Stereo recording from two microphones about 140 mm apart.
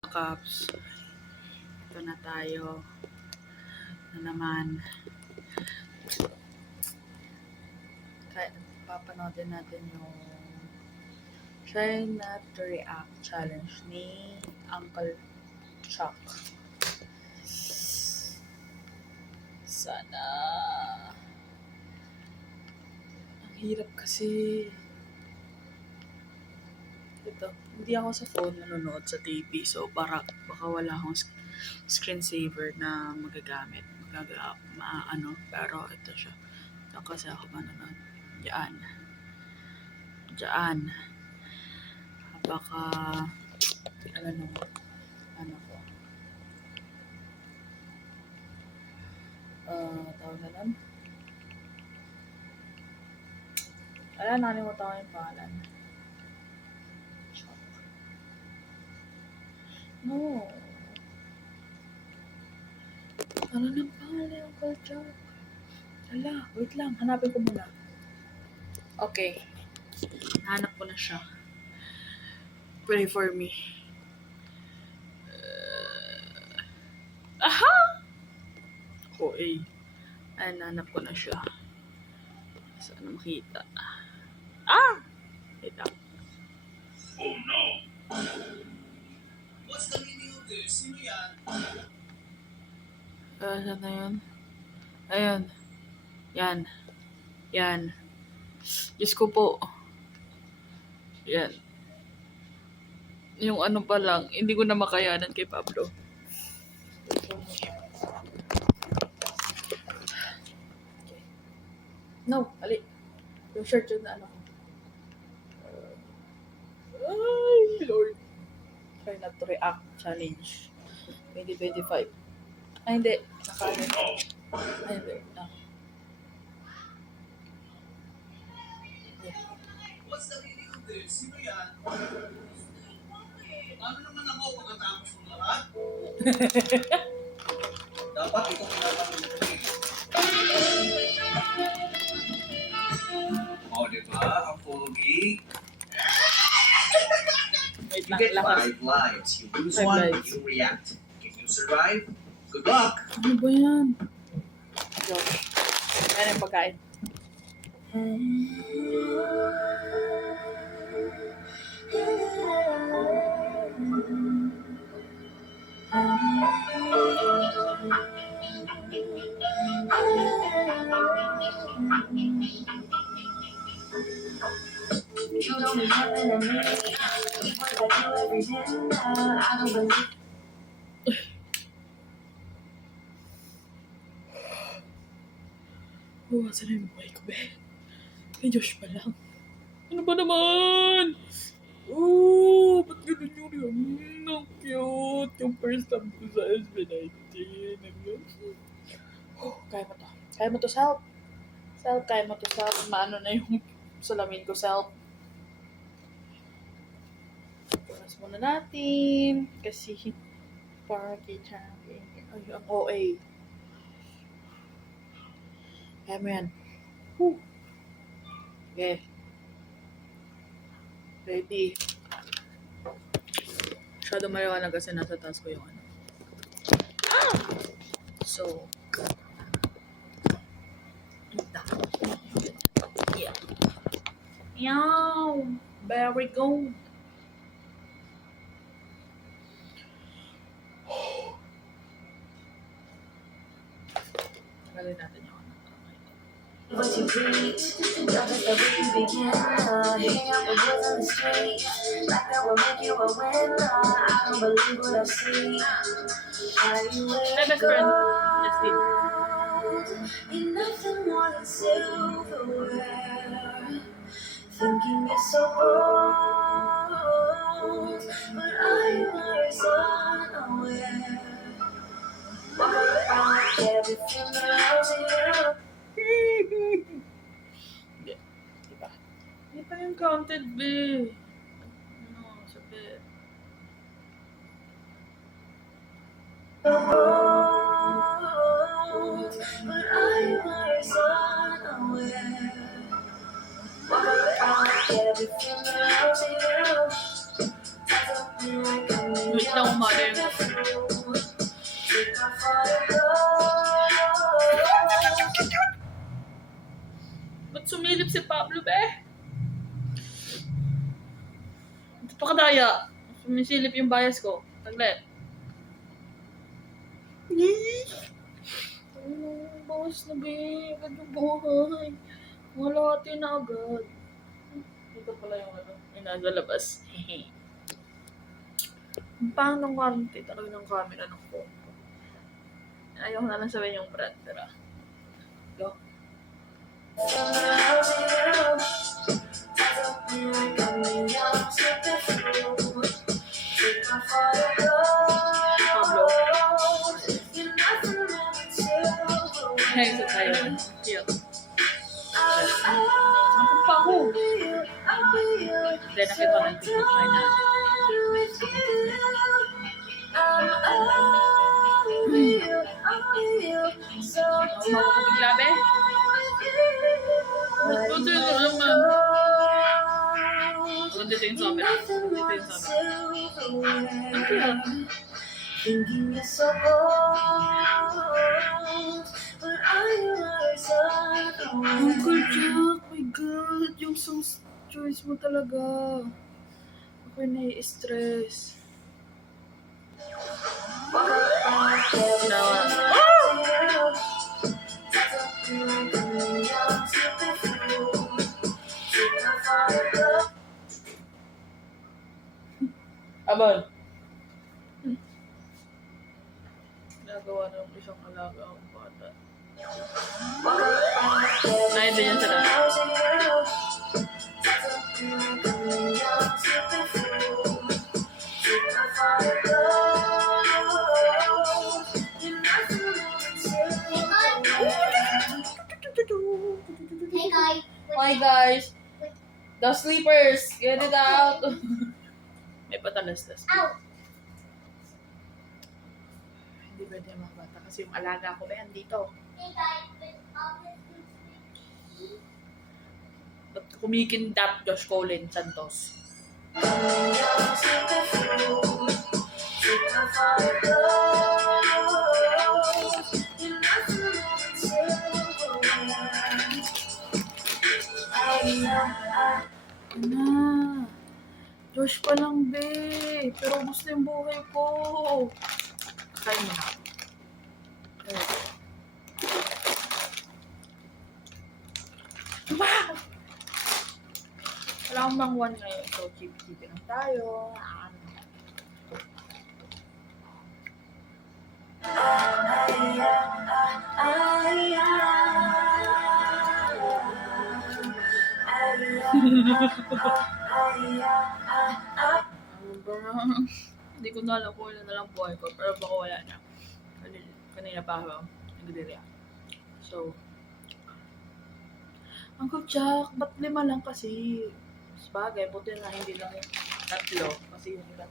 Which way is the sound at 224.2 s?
10° left (ahead or behind).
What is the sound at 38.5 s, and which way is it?
Speech, 10° left (ahead or behind).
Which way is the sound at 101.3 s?
15° left (ahead or behind).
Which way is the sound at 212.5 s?
10° left (ahead or behind).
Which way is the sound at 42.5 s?
10° left (ahead or behind).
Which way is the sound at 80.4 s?
15° left (ahead or behind).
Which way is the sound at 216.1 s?
5° left (ahead or behind).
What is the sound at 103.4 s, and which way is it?
Speech, 10° left (ahead or behind).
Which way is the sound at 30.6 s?
Centre (ahead or behind).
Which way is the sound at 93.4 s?
15° left (ahead or behind).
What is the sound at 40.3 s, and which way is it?
Speech, 10° left (ahead or behind).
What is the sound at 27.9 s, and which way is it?
Speech, 15° left (ahead or behind).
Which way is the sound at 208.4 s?
5° left (ahead or behind).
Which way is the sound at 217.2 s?
10° right (ahead or behind).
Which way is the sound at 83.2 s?
10° left (ahead or behind).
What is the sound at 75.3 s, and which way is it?
Burping, 10° left (ahead or behind).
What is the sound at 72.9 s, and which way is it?
Speech, 5° left (ahead or behind).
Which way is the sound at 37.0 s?
10° left (ahead or behind).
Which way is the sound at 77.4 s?
10° left (ahead or behind).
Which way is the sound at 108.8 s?
20° right (ahead or behind).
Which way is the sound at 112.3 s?
20° left (ahead or behind).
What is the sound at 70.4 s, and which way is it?
Speech, 5° left (ahead or behind).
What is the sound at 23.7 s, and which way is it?
Speech, 15° left (ahead or behind).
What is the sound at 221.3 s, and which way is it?
Speech, 10° left (ahead or behind).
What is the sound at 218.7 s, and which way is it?
Speech, 15° left (ahead or behind).